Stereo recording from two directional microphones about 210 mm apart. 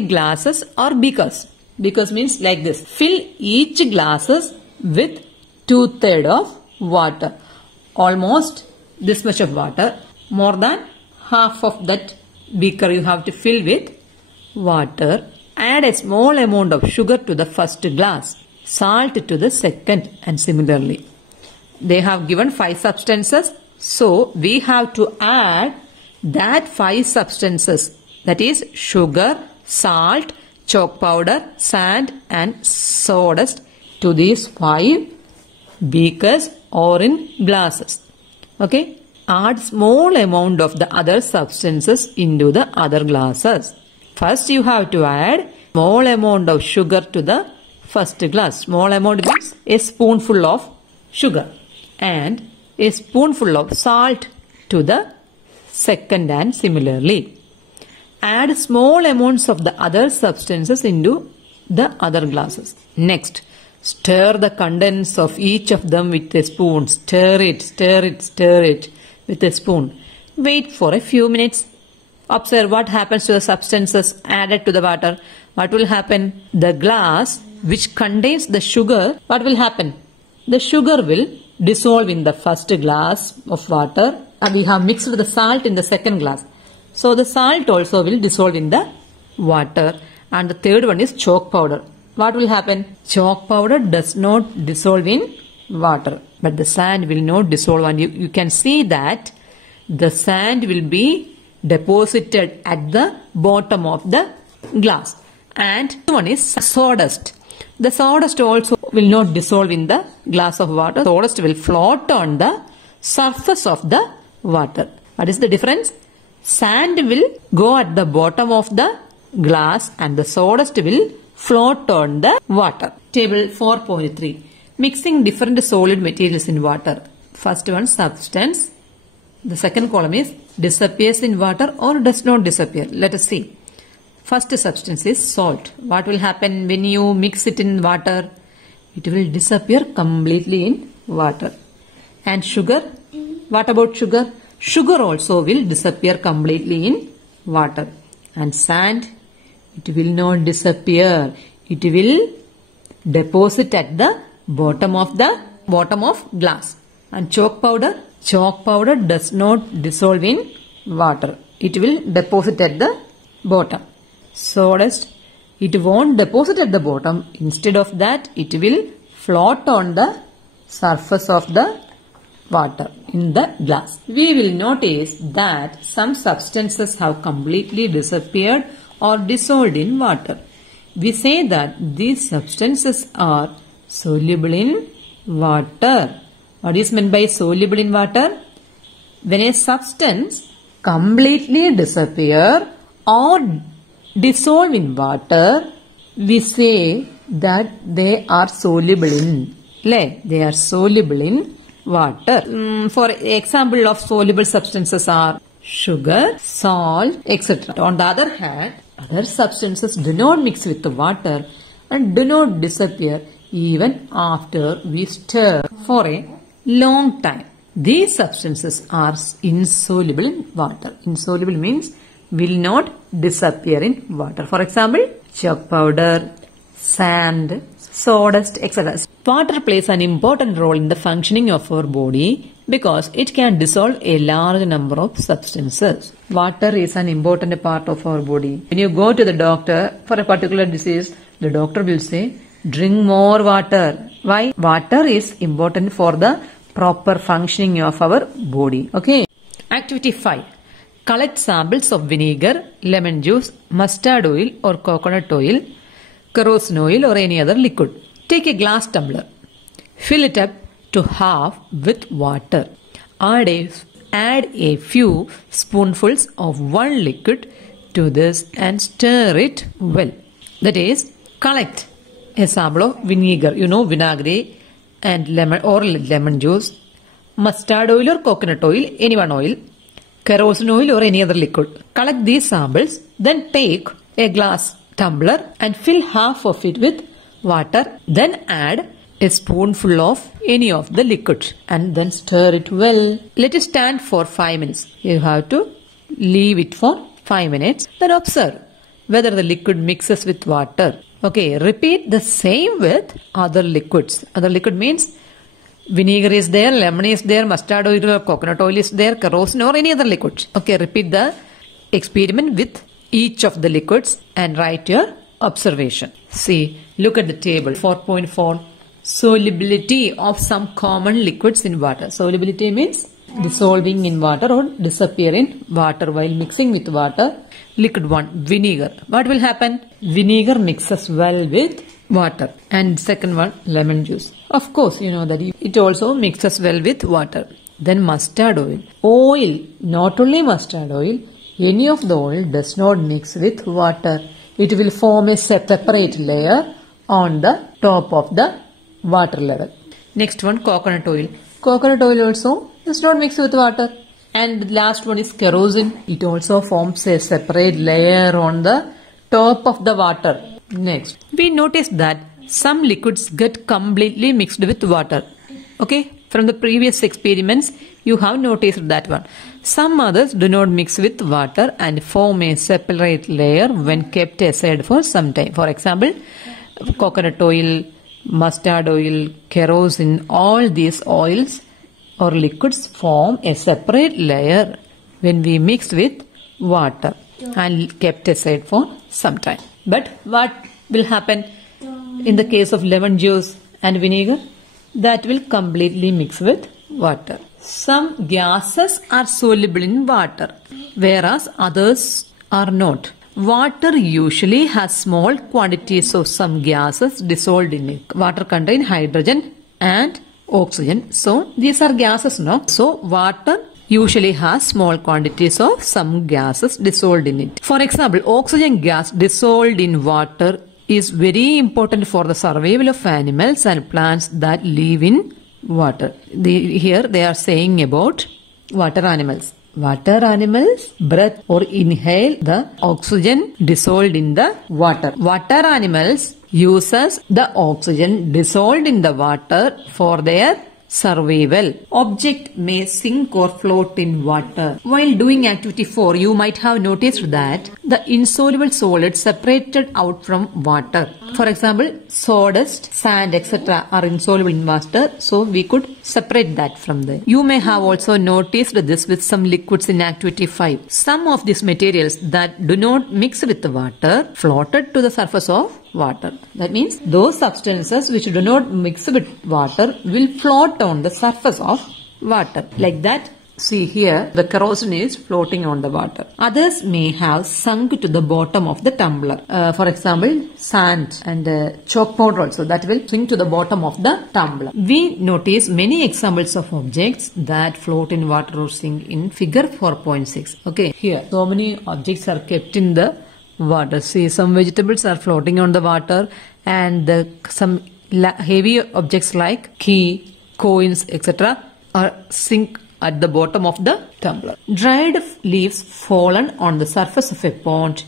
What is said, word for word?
glasses or beakers. Beakers means like this. Fill each glasses with two-thirds of water. Almost this much of water. More than half of that beaker you have to fill with water. Add a small amount of sugar to the first glass. Salt to the second, and similarly. They have given five substances. So we have to add that five substances. That is sugar, salt, chalk powder, sand and sawdust to these five beakers or in glasses. Okay. Add small amount of the other substances into the other glasses. First you have to add small amount of sugar to the first glass. Small amount means a spoonful of sugar. And a spoonful of salt to the second, and similarly. Add small amounts of the other substances into the other glasses. Next, stir the contents of each of them with a spoon. Stir it, stir it, stir it with a spoon. Wait for a few minutes. Observe what happens to the substances added to the water. What will happen? The glass which contains the sugar, what will happen? The sugar will dissolve in the first glass of water, and we have mixed with the salt in the second glass. So the salt also will dissolve in the water. And the third one is chalk powder. What will happen? Chalk powder does not dissolve in water, but the sand will not dissolve, and you, you can see that the sand will be deposited at the bottom of the glass. And one is sawdust. The sawdust also will not dissolve in the glass of water. Sawdust will float on the surface of the water. What is the difference? Sand will go at the bottom of the glass and the sawdust will float on the water. Table four point three. Mixing different solid materials in water. First one, substance. The second column is disappears in water or does not disappear. Let us see. First substance is salt. What will happen when you mix it in water? It will disappear completely in water. And sugar? What about sugar? Sugar also will disappear completely in water. And sand? It will not disappear. It will deposit at the bottom of the bottom of glass. And chalk powder? Chalk powder does not dissolve in water. It will deposit at the bottom. Sawdust, it won't deposit at the bottom. Instead of that, it will float on the surface of the water in the glass. We will notice that some substances have completely disappeared or dissolved in water. We say that these substances are soluble in water. What is meant by soluble in water? When a substance completely disappears or dissolve in water, we say that they are soluble in. They are soluble in water. Mm, for example of soluble substances are sugar, salt, et cetera. On the other hand, other substances do not mix with the water and do not disappear even after we stir for a long time. These substances are insoluble in water. Insoluble means will not disappear in water. For example, chalk powder, sand, sawdust, et cetera. Water plays an important role in the functioning of our body because it can dissolve a large number of substances. Water is an important part of our body. When you go to the doctor for a particular disease, the doctor will say, drink more water. Why? Water is important for the proper functioning of our body. Okay. Activity five. Collect samples of vinegar, lemon juice, mustard oil or coconut oil, kerosene oil or any other liquid. Take a glass tumbler. Fill it up to half with water. Add a, add a few spoonfuls of one liquid to this and stir it well. That is, collect a sample of vinegar, you know, vinagre and lemon or lemon juice, mustard oil or coconut oil, any one oil, kerosene oil or any other liquid. Collect these samples, then take a glass tumbler and fill half of it with water. Then add a spoonful of any of the liquid and then stir it well. Let it stand for five minutes. You have to leave it for five minutes. Then observe whether the liquid mixes with water. Okay, repeat the same with other liquids. Other liquid means vinegar is there, lemon is there, mustard oil or coconut oil is there, kerosene or any other liquid. Okay, repeat the experiment with each of the liquids and write your observation. See, look at the table. four point four. Solubility of some common liquids in water. Solubility means dissolving in water or disappear in water while mixing with water. Liquid one, vinegar. What will happen? Vinegar mixes well with water. And second one, lemon juice. Of course, you know that it also mixes well with water. Then mustard oil. Oil, not only mustard oil, any of the oil does not mix with water. It will form a separate layer on the top of the water level. Next one, coconut oil. Coconut oil also does not mix with water. And the last one is kerosene. It also forms a separate layer on the top of the water. Next, we notice that some liquids get completely mixed with water. Okay, from the previous experiments, you have noticed that one. Some others do not mix with water and form a separate layer when kept aside for some time. For example, coconut oil, mustard oil, kerosene, all these oils or liquids form a separate layer when we mix with water and kept aside for some time. But what will happen in the case of lemon juice and vinegar? That will completely mix with water. Some gases are soluble in water, whereas others are not. Water usually has small quantities of some gases dissolved in it. Water contains hydrogen and oxygen. So, these are gases, no? So, water usually has small quantities of some gases dissolved in it. For example, oxygen gas dissolved in water is very important for the survival of animals and plants that live in water. The, here they are saying about water animals. Water animals breathe or inhale the oxygen dissolved in the water. Water animals uses the oxygen dissolved in the water for their survival. Object may sink or float in water. While doing activity four, you might have noticed that the insoluble solids separated out from water. For example, sawdust, sand, et cetera are insoluble in water, so we could separate that from them. You may have also noticed this with some liquids in activity five. Some of these materials that do not mix with the water floated to the surface of water. That means those substances which do not mix with water will float on the surface of water. Like that, see here, the kerosene is floating on the water. Others may have sunk to the bottom of the tumbler. Uh, for example, sand and uh, chalk powder also, that will sink to the bottom of the tumbler. We notice many examples of objects that float in water or sink in figure four point six. Okay, here, so many objects are kept in the water. See, some vegetables are floating on the water, and the, some heavy objects like key, coins, et cetera are sink at the bottom of the tumbler. Dried leaves fallen on the surface of a pond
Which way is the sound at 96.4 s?
35° left (ahead or behind).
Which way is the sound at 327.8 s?
45° left (ahead or behind).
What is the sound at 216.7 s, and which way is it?
A woman's voice, 40° left (ahead or behind).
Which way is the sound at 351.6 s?
20° left (ahead or behind).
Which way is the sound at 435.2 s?
45° left (ahead or behind).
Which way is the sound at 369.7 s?
45° left (ahead or behind).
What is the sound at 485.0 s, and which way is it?
Speech, 30° left (ahead or behind).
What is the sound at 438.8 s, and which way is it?
A woman's voice, 40° left (ahead or behind).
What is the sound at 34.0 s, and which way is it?
A woman's voice, 25° left (ahead or behind).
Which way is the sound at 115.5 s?
35° left (ahead or behind).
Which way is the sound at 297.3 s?
40° left (ahead or behind).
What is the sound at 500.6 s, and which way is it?
Speech, 45° left (ahead or behind).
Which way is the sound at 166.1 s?
20° left (ahead or behind).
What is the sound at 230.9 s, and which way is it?
Speech, 35° left (ahead or behind).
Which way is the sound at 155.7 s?
45° left (ahead or behind).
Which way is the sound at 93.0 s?
40° left (ahead or behind).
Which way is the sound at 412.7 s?
55° left (ahead or behind).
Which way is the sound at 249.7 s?
45° left (ahead or behind).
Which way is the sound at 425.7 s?
40° left (ahead or behind).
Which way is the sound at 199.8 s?
30° left (ahead or behind).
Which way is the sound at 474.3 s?
5° left (ahead or behind).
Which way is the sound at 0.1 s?
35° left (ahead or behind).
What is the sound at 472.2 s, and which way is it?
Speech, 40° left (ahead or behind).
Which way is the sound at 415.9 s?
50° left (ahead or behind).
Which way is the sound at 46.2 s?
35° left (ahead or behind).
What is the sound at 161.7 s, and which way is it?
A woman's voice, 30° left (ahead or behind).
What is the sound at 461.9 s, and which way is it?
A woman's voice, 50° left (ahead or behind).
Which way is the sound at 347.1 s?
15° left (ahead or behind).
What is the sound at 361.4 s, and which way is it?
A woman's voice, 50° left (ahead or behind).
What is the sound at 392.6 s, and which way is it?
A woman's voice, 35° left (ahead or behind).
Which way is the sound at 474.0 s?
15° left (ahead or behind).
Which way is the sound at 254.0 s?
40° left (ahead or behind).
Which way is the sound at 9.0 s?
40° left (ahead or behind).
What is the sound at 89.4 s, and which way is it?
Speech, 45° left (ahead or behind).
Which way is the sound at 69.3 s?
35° left (ahead or behind).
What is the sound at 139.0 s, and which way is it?
Speech, 40° left (ahead or behind).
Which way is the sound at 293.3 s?
45° left (ahead or behind).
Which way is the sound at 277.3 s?
30° left (ahead or behind).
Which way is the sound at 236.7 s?
10° left (ahead or behind).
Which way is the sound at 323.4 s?
25° left (ahead or behind).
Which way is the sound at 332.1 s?
45° left (ahead or behind).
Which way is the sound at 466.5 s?
25° left (ahead or behind).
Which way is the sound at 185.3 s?
30° left (ahead or behind).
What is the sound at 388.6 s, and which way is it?
A woman's voice, 30° left (ahead or behind).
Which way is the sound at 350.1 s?
40° left (ahead or behind).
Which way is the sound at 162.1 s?
15° left (ahead or behind).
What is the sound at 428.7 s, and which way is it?
Speech, 35° left (ahead or behind).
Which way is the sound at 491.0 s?
25° left (ahead or behind).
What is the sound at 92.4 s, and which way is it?
Speech, 25° left (ahead or behind).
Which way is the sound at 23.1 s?
40° left (ahead or behind).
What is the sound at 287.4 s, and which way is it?
A woman's voice, 40° left (ahead or behind).